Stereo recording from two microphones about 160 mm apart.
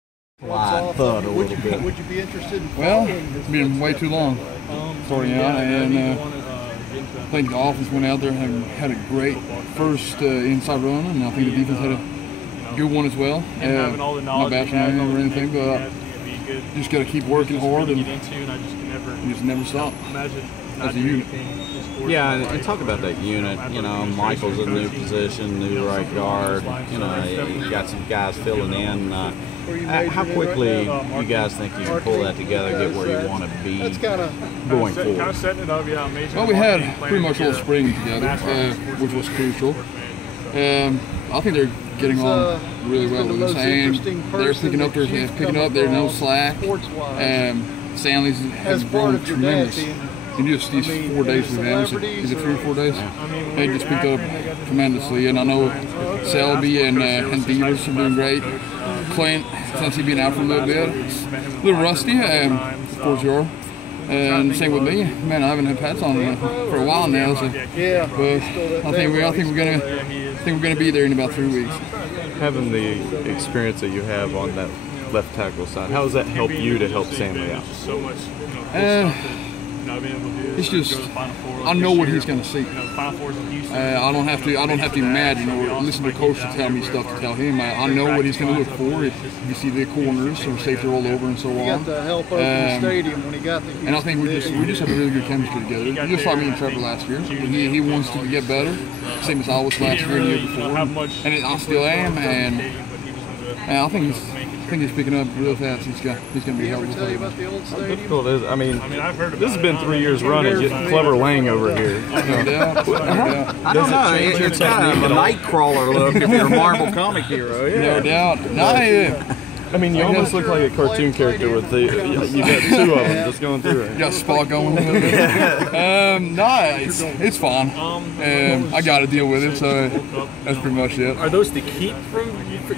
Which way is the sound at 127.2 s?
10° right (ahead or behind).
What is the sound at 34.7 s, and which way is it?
Speech, 10° left (ahead or behind).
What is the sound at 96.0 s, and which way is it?
Speech, 5° right (ahead or behind).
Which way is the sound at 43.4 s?
5° right (ahead or behind).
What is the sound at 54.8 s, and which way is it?
A man's voice, 5° right (ahead or behind).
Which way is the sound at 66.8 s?
5° right (ahead or behind).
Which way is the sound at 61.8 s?
5° right (ahead or behind).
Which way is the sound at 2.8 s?
10° right (ahead or behind).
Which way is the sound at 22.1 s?
10° left (ahead or behind).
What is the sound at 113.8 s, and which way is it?
Speech, 25° left (ahead or behind).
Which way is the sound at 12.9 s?
5° right (ahead or behind).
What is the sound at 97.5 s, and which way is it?
Speech, 5° right (ahead or behind).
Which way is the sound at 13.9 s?
15° left (ahead or behind).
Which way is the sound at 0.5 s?
40° left (ahead or behind).